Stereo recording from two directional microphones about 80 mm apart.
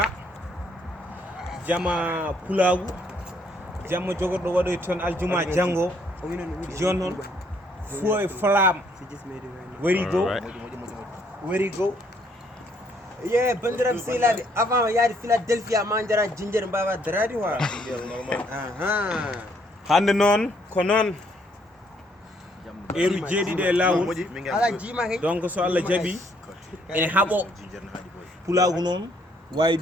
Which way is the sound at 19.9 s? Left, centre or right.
Centre.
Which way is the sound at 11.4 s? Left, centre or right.
Right.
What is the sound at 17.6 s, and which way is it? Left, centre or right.
A man's voice, centre.